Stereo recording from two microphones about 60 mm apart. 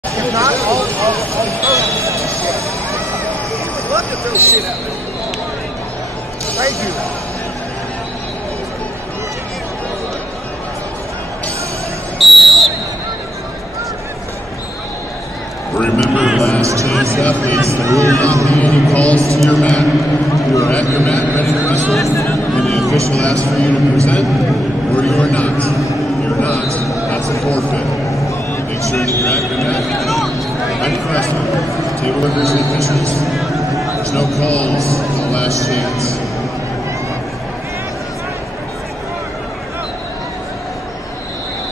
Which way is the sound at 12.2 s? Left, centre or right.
Centre.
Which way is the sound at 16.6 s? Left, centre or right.
Right.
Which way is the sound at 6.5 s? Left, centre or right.
Right.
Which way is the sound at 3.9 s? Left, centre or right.
Right.